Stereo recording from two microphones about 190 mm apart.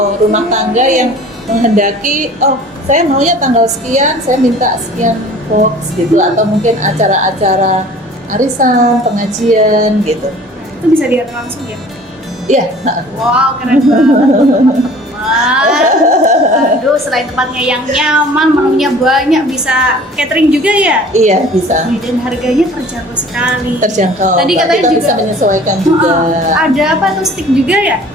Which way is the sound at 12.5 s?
40° right (ahead or behind).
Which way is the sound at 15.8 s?
40° right (ahead or behind).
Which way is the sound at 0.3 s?
40° right (ahead or behind).